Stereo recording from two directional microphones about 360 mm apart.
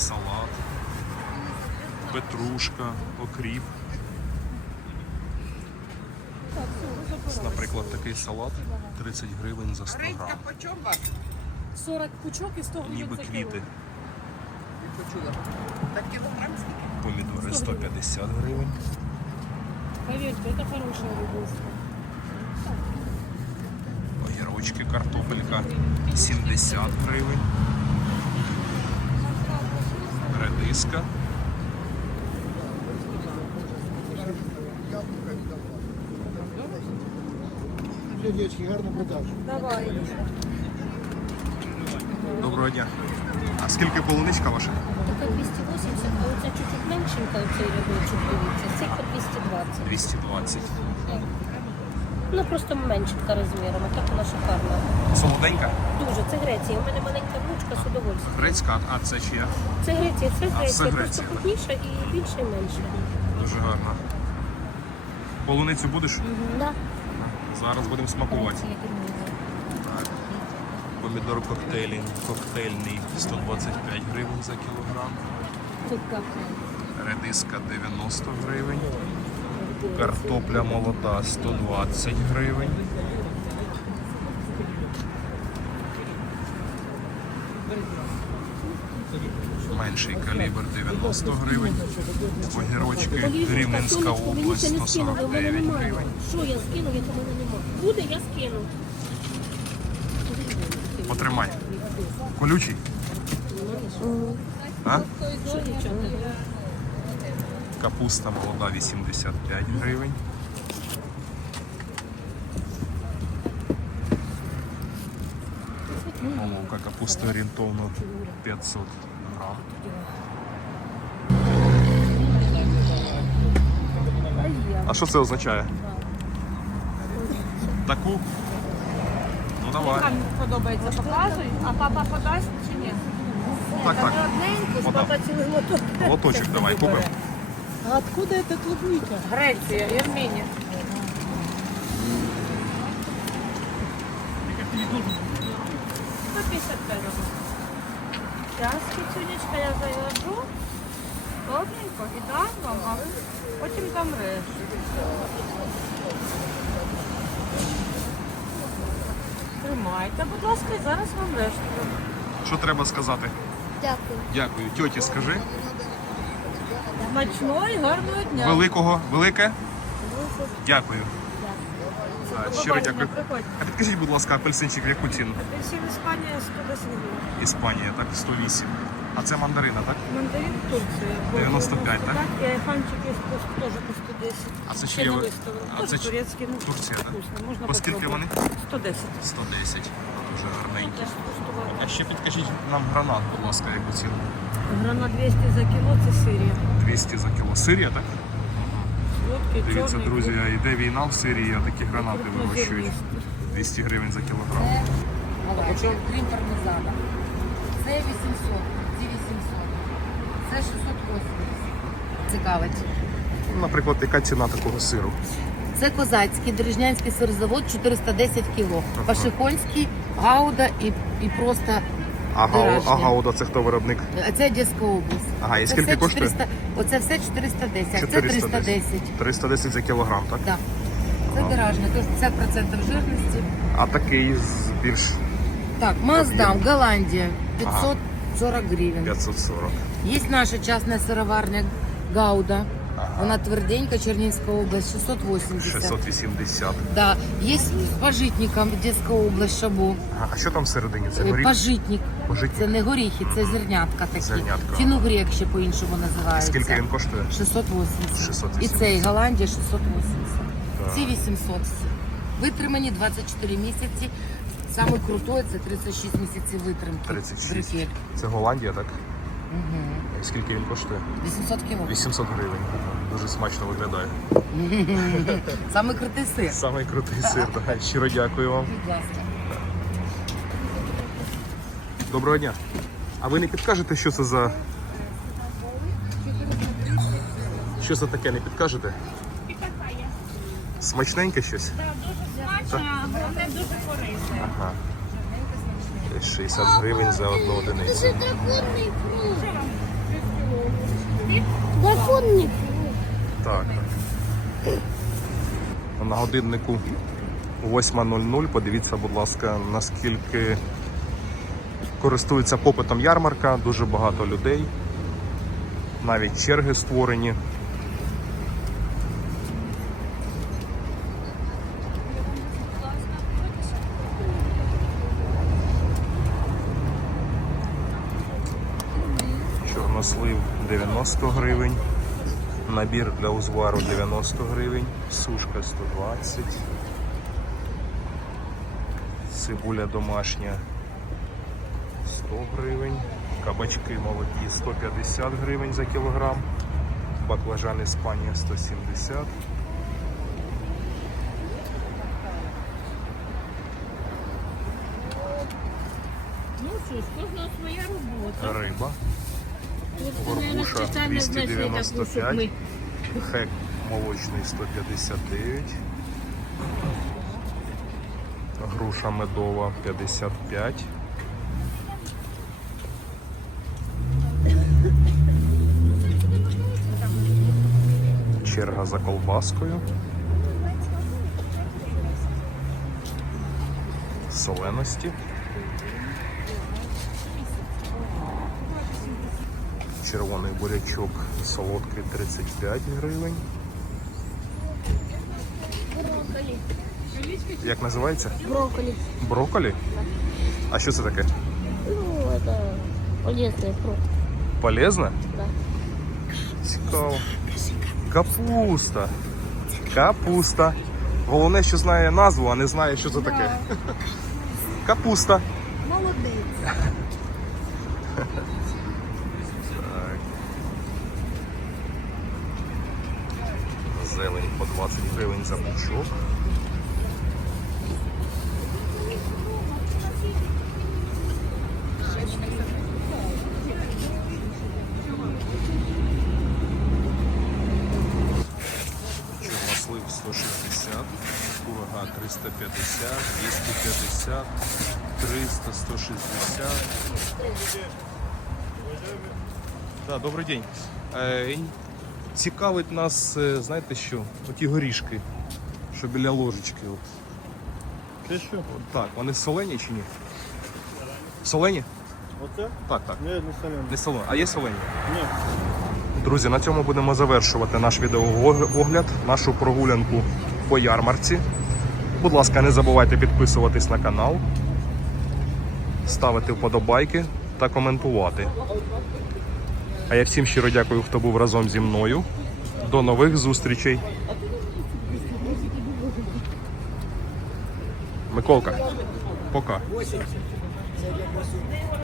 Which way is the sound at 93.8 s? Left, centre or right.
Centre.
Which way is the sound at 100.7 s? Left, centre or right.
Centre.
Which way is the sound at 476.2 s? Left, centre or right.
Centre.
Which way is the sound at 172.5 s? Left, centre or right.
Centre.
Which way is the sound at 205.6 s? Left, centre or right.
Left.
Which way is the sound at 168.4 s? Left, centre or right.
Centre.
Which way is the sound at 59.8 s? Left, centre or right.
Centre.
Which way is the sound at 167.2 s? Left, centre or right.
Centre.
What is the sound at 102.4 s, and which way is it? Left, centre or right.
Speech, centre.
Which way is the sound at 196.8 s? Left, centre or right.
Centre.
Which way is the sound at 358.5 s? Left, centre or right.
Centre.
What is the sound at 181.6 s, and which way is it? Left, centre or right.
Speech, centre.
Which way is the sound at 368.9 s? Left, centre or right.
Centre.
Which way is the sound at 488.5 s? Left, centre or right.
Centre.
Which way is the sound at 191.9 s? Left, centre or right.
Centre.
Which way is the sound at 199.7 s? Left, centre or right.
Centre.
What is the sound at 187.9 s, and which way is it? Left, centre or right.
Speech, centre.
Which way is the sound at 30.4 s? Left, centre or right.
Centre.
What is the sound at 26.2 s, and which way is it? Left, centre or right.
Speech, centre.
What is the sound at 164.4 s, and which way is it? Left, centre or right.
Speech, centre.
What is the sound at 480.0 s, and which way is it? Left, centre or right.
A man's voice, centre.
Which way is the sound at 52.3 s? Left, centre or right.
Centre.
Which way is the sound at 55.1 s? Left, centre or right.
Centre.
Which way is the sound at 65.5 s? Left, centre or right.
Centre.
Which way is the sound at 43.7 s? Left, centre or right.
Centre.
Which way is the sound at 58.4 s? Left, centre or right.
Centre.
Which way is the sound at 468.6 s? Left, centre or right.
Centre.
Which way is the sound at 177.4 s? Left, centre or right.
Centre.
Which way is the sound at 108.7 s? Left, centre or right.
Centre.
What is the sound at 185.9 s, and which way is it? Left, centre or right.
Speech, centre.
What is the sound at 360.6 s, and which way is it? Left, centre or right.
Speech, centre.